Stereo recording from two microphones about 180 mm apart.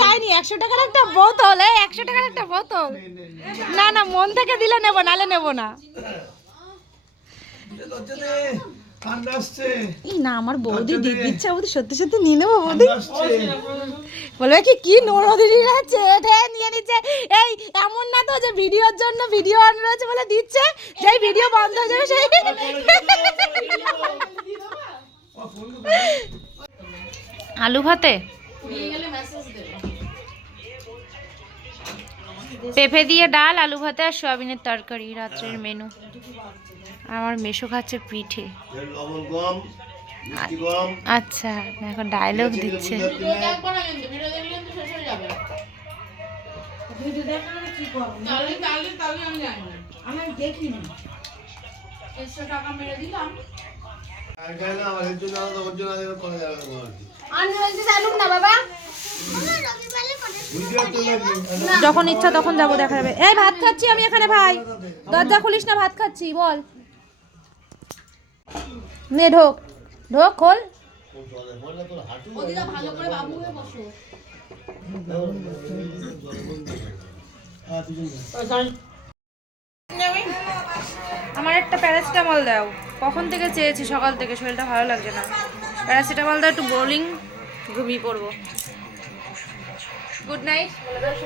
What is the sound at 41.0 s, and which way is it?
A woman's voice, 15° left (ahead or behind).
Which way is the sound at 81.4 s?
5° left (ahead or behind).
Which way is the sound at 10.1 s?
20° left (ahead or behind).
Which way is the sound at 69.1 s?
15° right (ahead or behind).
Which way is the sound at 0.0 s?
35° left (ahead or behind).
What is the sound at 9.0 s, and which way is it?
Speech, 45° left (ahead or behind).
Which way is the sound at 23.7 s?
10° left (ahead or behind).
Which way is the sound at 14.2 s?
10° left (ahead or behind).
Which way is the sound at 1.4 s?
5° left (ahead or behind).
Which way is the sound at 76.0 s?
65° left (ahead or behind).